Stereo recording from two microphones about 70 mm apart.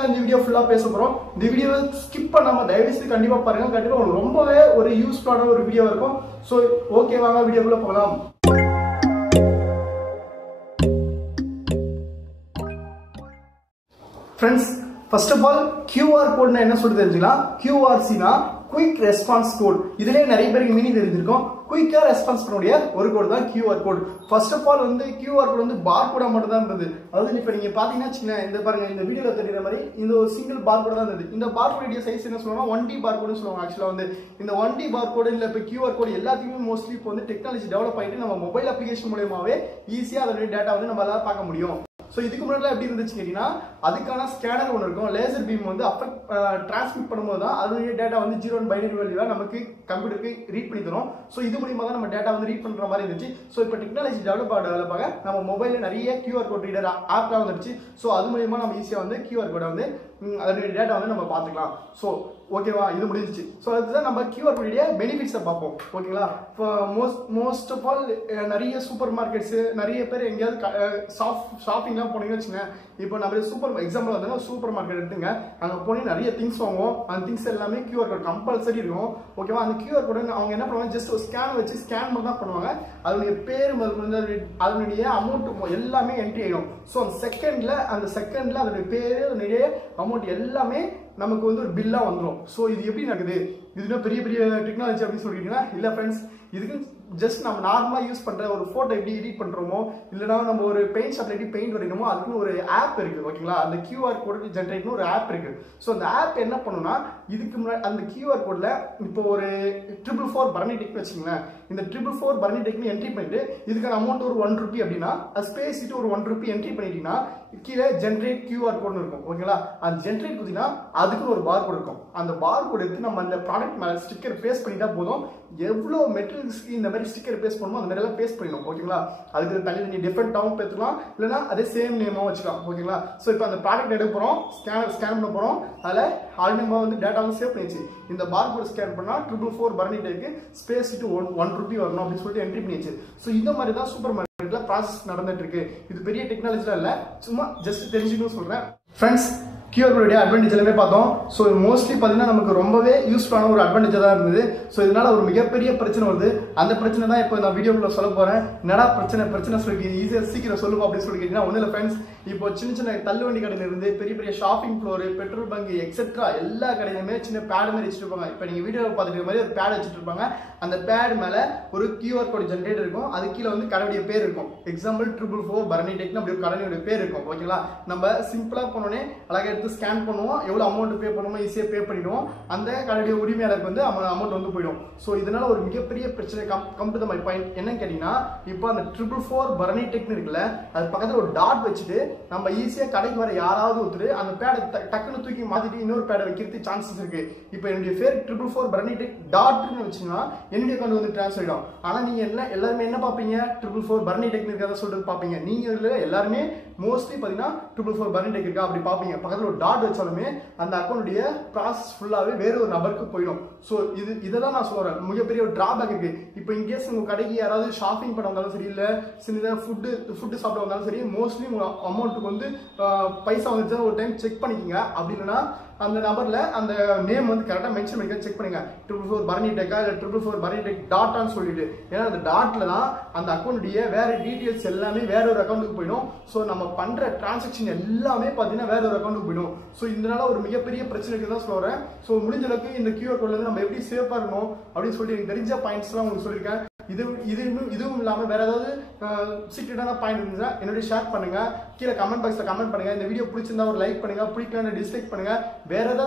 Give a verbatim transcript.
இந்த வீடியோ ஃபுல்லா பேச போறோம். இந்த வீடியோவை ஸ்கிப் பண்ணாம தயவு செய்து கண்டிப்பா பாருங்க. கண்டிப்பா உங்களுக்கு ரொம்பவே ஒரு யூஸ்ஃபுல்லான ஒரு வீடியோ இருக்கும். சோ ஓகே, வாங்க வீடியோக்குள்ள போகலாம். Friends, first of all QR கோட்னா என்ன சொல்லி தெரிஞ்சுக்கலாம். கியூஆர்சினா குயிக் ரெஸ்பான்ஸ் கோட். இதுலயே நிறைய பேருக்கு மீனிங் தெரிஞ்சிருக்கும். குயிக்கா ரெஸ்பான்ஸ் பண்ணக்கூடிய ஒரு கோட் தான் QR code. First of all வந்து கியூஆர் கோட் வந்து பார் கோடா மட்டும் தான் இருந்தது. அதாவது இப்ப நீங்க பாத்தீங்கன்னா இந்த பாருங்க, இந்த வீடியோல தெரியுற மாதிரி இந்த ஒரு சிங்கிள் பார் கோட் தான் இருந்தது. இந்த பார் கோட் சைஸ் என்ன சொல்லுவாங்க, ஒன் டி பார் கோட்னு சொல்லுவாங்க. ஆக்சுவலா வந்து இந்த ஒன் டி பார் கோட் இல்ல இப்ப கியூஆர் கோட் எல்லாத்தையுமே மோஸ்ட்லி இப்போ வந்து டெக்னாலஜி டெவலப் ஆயிட்டு நம்ம மொபைல் அப்ளிகேஷன் மூலமாவே ஈஸியா அதோட டேட்டா வந்து நம்மளால பார்க்க முடியும். ஸோ இதுக்கு முன்னாடி எப்படி இருந்துச்சு கேட்டீங்கன்னா, அதுக்கான ஸ்கேனர் ஒன்று இருக்கும். லேசர் பீம் வந்து அஃபெக்ட் டிரான்ஸ்மிட் பண்ணும்போது தான் அதோடைய டேட்டா வந்து ஜீரோ அண்ட் பைனரி வேல்யூவா நமக்கு கம்ப்யூட்டருக்கு ரீட் பண்ணி தரும். ஸோ இது மூலியமாக தான் நம்ம டேட்டா வந்து ரீட் பண்ணுற மாதிரி இருந்துச்சு. ஸோ இப்போ டெக்னாலஜி டெவலப் ஆக டெவலப் ஆக நம்ம மொபைலில் நிறைய கியூஆர் கோட் ரீடர் ஆப்லாம் வந்துருச்சு. ஸோ அது மூலியமா நம்ம ஈஸியாக வந்து கியூஆர் கோடை வந்து அதோடைய டேட்டா வந்து நம்ம பார்த்துக்கலாம். ஸோ ஓகேவா, இது முடிஞ்சிச்சு. ஸோ அதுதான் நம்ம கியூஆர் கோடைய பெனிஃபிட்ஸை பார்ப்போம். ஓகேங்களா, இப்போ மோஸ்ட் மோஸ்ட் ஆஃப் ஆல் நிறைய சூப்பர் மார்க்கெட்ஸு நிறைய பேர் எங்கேயாவது ஷாப் ஷாப்பிங்லாம் போனீங்கன்னு வச்சுங்க. இப்போ நம்ம சூப்பர் எக்ஸாம்பிள் வந்து சூப்பர் மார்க்கெட் எடுத்துங்க. அங்கே போய் நிறைய திங்ஸ் வாங்குவோம். அந்த திங்ஸ் எல்லாமே கியூஆர் கோட் கம்பல்சரி இருக்கும். ஓகேவா, அந்த கியூஆர் கோட் அவங்க என்ன பண்ணுவாங்க, ஜஸ்ட் ஒரு ஸ்கேன் வச்சு ஸ்கேன் மட்டும் தான் பண்ணுவாங்க. அதனுடைய பேர் முதல் அதனுடைய அமௌண்ட் எல்லாமே என்ட்ரி ஆகிடும். ஸோ அந்த செகண்ட்ல அந்த செகண்ட்ல அதனுடைய பேர் அதனுடைய அமௌண்ட் எல்லாமே நமக்கு வந்து ஒரு பில்லா வந்துடும். ஸோ இது எப்படி நடக்குது, இதுனா பெரிய பெரிய டெக்னாலஜி அப்படின்னு சொல்லிட்டீங்கன்னா இல்லை ஃப்ரெண்ட்ஸ். இதுக்கு ஜஸ்ட் நம்ம நார்மலாக யூஸ் பண்ணுற ஒரு ஃபோட்டோ எப்படி எடிட் பண்ணுறோமோ இல்லைனா நம்ம ஒரு பெயிண்ட் ஷாப்ல எப்படி பெயிண்ட் வரையணுமோ அதுக்குன்னு ஒரு ஆப் இருக்குது. ஓகேங்களா, அந்த கியூஆர் கோடு ஜென்ரேட்னு ஒரு ஆப் இருக்குது. ஸோ அந்த ஆப் என்ன பண்ணுன்னா, இதுக்கு முன்னாடி அந்த கியூஆர் கோடில் இப்போ ஒரு ட்ரிபிள் ஃபோர் பரணி டெக்னு வச்சுங்களேன். இந்த ட்ரிபிள் ஃபோர் பரணி டெக்னு என்ட்ரி பண்ணிட்டு இதுக்கான அமௌண்ட் ஒரு ஒன் ருபி அப்படின்னா அது ஸ்பேஸிட்டு ஒரு ஒன் ருபி என்ட்ரி பண்ணிட்டீங்கன்னா கீழே ஜென்ரேட் கியூஆர் கோட்னு இருக்கும். ஓகேங்களா, அந்த ஜென்ரேட் கொடுத்தீங்கன்னா அதுக்குன்னு ஒரு பார் கோட் இருக்கும். அந்த பார் கோட் எடுத்து நம்ம அந்த ப்ராடக்ட் மேலே ஸ்டிக்கர் பேஸ்ட் பண்ணிட்டா போதும். எவ்வளோ மெட்டீரியல்ஸ்க்கு இந்த மாதிரி ஸ்டிக்கர் பேஸ்ட் பண்ணுமோ அந்த மாதிரி எல்லாம் பேஸ்ட் பண்ணிடணும். ஓகேங்களா, அதுக்கு தனி தனி டிஃப்ரெண்ட் டவுன் பேசலாம், இல்லைனா அதே சேம் நேமாக வச்சுக்கலாம். ஓகேங்களா, ஸோ இப்போ அந்த ப்ராடக்ட் எடுக்க போகிறோம், ஸ்கேனர் ஸ்கேன் பண்ண போகிறோம். அதில் ஆல்ரெடி நம்ம வந்து டேட்டா வந்து சேவ் பண்ணிச்சு. இந்த பார் கோட் ஸ்கேன் பண்ணால் triple four பர்னிடேக்கு space to one one rupee வரணும் அப்படின்னு சொல்லிட்டு என்ட்ரி பண்ணிச்சு. ஸோ இந்த மாதிரி தான் சூப்பர் மார்க்கெட்ல ப்ராசஸ் நடந்துட்டு இருக்கு. இது பெரிய டெக்னாலஜிலாம் இல்லை, சும்மா ஜஸ்ட் தெரிஞ்சுக்கணும்னு சொல்றேன். ஃப்ரெண்ட்ஸ், கியூஆர் கோடைய அட்வான்டேஜ் எல்லாமே பார்த்தோம். ஸோ மோஸ்ட்லி பார்த்தீங்கன்னா நமக்கு ரொம்பவே யூஸ்ஃபுல்லான ஒரு அட்வான்டேஜாக தான் இருந்தது. ஸோ இதனால ஒரு மிகப்பெரிய பிரச்சனை வருது. அந்த பிரச்சனை தான் இப்போ நான் வீடியோக்குள்ள சொல்ல போறேன். என்னடா பிரச்சனை பிரச்சனை சொல்லி ஈஸியாக சீக்கிரம் சொல்லுவோம் அப்படின்னு சொல்லி கேட்டீங்கன்னா ஒன்றும் இல்லை ஃப்ரெண்ட்ஸ். இப்போ சின்ன சின்ன தள்ளுவண்டி கடையில இருந்து பெரிய பெரிய shopping floor, petrol bunk etcetera எல்லா கடையிலுமே சின்ன பேட் மாதிரி வச்சுட்டு இருப்பாங்க. இப்போ நீங்க வீடியோவில் பார்த்துட்டு மாதிரி ஒரு பேட் வச்சுட்டு இருப்பாங்க. அந்த பேட் மேல ஒரு கியூஆர் கோட் ஜென்ரேட் இருக்கும். அது கீழே வந்து கடையுடைய பேர் இருக்கும். எக்ஸாம்பிள் ட்ரிபிள் ஃபோர் பரணி டெக்னு அப்படி ஒரு கடையுடைய பேர் இருக்கும். ஓகேங்களா, நம்ம சிம்பிளா போனோடனே அழகாக எடுத்து ஸ்கேன் பண்ணுவோம். எவ்வளவு அமௌண்ட் பே பண்ணுமோ ஈஸியா பே பண்ணிடுவோம். அந்த கடையுடைய உரிமையாளருக்கு வந்து அமௌண்ட் வந்து போயிடும். ஸோ இதனால ஒரு மிகப்பெரிய பிரச்சனை கம் டு மை பாயிண்ட் என்னன்னு கேட்டீங்கன்னா, இப்போ அந்த ட்ரிபிள் ஃபோர் பரணி டெக்னு இருக்குல்ல, அது பக்கத்தில் ஒரு டாட் வச்சுட்டு நம்ம ஈஸியா கடைக்கு வர யாராவது ஒருத்தர் அந்த பேடை டக்குன்னு தூக்கி மாத்திட்டு இன்னொரு பேடை வைக்கிறதுக்கு சான்சஸ் இருக்கு. இப்போ என்னுடைய பேர் ட்ரிபிள் ஃபோர் பரணி டெக் டாட்னு வச்சுன்னா என்னுடைய அக்கௌண்ட் வந்து டிரான்ஸ்ஃபர் ஆகிடும். ஆனா நீங்க என்ன எல்லாருமே என்ன பார்ப்பீங்க, ட்ரிபிள் ஃபோர் பரணி டெக் இருக்கிறத சொல்லிட்டு பார்ப்பீங்க. நீங்க எல்லாருமே மோஸ்ட்லி பார்த்தீங்கன்னா ட்ரிபிள் ஃபோர் பரணி டெக் இருக்கா அப்படி பார்ப்பீங்க. பக்கத்தில் ஒரு டாட் வச்சாலுமே அந்த அக்கௌண்ட்டுடைய ப்ராசஸ் ஃபுல்லாவே வேற ஒரு நபருக்கு போயிடும். ஸோ இது இதை தான் நான் சொல்றேன், மிகப்பெரிய ஒரு டிராபேக் இருக்கு. இப்போ இன்கேஸ் உங்க கடைக்கு யாராவது ஷாப்பிங் பண்ண வந்தாலும் சரி, இல்லை சின்னதாக ஃபுட்டு ஃபுட்டு சாப்பிட வந்தாலும் சரி, மோஸ்ட்லி உங்க அமௌண்ட்டுக்கு வந்து பைசா வந்துச்சு ஒரு டைம் செக் பண்ணிக்கோங்க. அப்படி இல்லைன்னா அந்த நபர்ல அந்த நேம் வந்து கரெக்டாக மென்ஷன் பண்ணிக்க செக் பண்ணுங்க. ட்ரிபிள் ஃபோர் பரணி டெக்கா இல்லை ட்ரிபிள் ஃபோர் பரணி டெக் டாட்டான்னு சொல்லிட்டு. ஏன்னா அந்த டாட்ல தான் அந்த அக்கௌண்ட்டுடைய வேற டீட்டெயில்ஸ் எல்லாமே வேற ஒரு அக்கௌண்ட்டுக்கு போயிடும். ஸோ நம்ம பண்ற டிரான்சாக்ஷன் எல்லாமே பார்த்தீங்கன்னா வேற ஒரு அக்கௌண்ட்டுக்கு போயிடும். ஸோ இதனால ஒரு மிகப்பெரிய பிரச்சனைக்கு தான் சொல்றேன். ஸோ முடிஞ்ச அளவுக்கு இந்த கியூஆர் கோட்ல இருந்து நம்ம எப்படி சேஃபா இருக்கணும் அப்படின்னு சொல்லி எனக்கு தெரிஞ்ச பாயிண்ட்ஸ்லாம் உங்களுக்கு சொல்லியிருக்கேன். இது இது இதுவும் இல்லாமல் வேற ஏதாவது சீக்ரெட்டான பாயிண்ட் இருந்துச்சுன்னா என்னுடைய ஷேர் பண்ணுங்க. கீழே கமெண்ட் பாக்ஸ்ல கமெண்ட் பண்ணுங்க. இந்த வீடியோ பிடிச்சிருந்தா ஒரு லைக் பண்ணுங்க, பிடிக்கலன்னு டிஸ்லைக் பண்ணுங்க. வேற ஏதாவது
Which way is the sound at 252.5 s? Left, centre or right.
Centre.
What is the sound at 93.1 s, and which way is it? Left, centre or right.
A man's voice, centre.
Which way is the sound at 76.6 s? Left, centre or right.
Left.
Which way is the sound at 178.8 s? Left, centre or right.
Centre.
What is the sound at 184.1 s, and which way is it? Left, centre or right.
A man's voice, centre.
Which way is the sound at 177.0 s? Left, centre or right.
Centre.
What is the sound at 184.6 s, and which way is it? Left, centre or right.
A man's voice, left.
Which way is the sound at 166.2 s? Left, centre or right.
Centre.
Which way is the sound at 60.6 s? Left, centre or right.
Left.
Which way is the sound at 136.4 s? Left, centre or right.
Left.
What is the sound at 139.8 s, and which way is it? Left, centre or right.
A man's voice, left.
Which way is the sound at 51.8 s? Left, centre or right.
Left.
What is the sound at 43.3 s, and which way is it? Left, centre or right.
A man's voice, left.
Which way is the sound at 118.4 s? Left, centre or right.
Centre.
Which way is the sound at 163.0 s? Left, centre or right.
Left.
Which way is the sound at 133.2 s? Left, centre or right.
Left.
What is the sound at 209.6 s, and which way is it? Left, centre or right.
A man's voice, left.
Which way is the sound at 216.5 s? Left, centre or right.
Left.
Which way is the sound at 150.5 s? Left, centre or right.
Centre.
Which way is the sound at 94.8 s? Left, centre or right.
Left.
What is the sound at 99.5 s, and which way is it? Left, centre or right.
A man's voice, left.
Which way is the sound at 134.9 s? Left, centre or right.
Centre.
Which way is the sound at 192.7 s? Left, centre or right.
Centre.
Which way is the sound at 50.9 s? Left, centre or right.
Left.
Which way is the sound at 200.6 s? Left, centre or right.
Left.